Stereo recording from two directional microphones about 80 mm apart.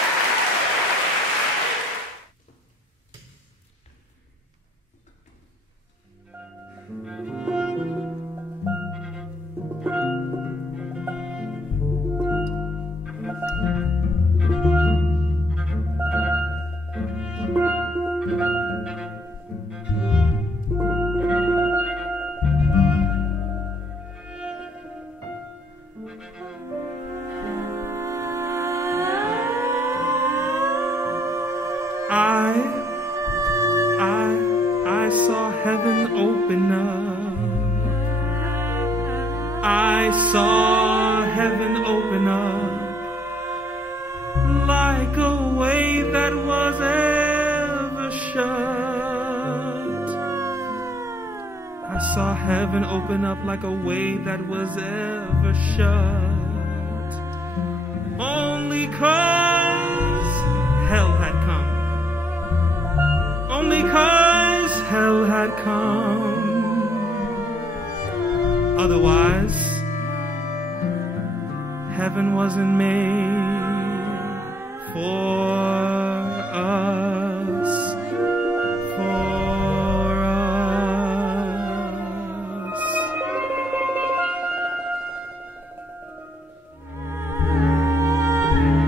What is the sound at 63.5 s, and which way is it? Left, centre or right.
Music, centre.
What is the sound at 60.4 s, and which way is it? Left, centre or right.
Music, right.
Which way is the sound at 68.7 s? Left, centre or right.
Centre.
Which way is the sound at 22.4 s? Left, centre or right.
Centre.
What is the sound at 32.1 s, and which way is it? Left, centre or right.
Music, centre.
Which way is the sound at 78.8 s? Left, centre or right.
Centre.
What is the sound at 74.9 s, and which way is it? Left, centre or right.
Mantra, centre.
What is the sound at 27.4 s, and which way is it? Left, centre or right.
Music, right.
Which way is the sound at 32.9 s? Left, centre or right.
Right.